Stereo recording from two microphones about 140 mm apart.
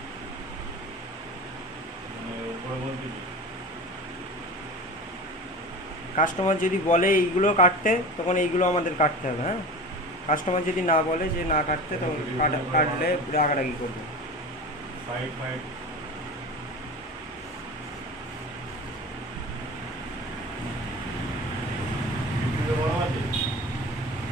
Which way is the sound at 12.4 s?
80° left.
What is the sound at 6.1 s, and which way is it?
A man's voice, 65° left (ahead or behind).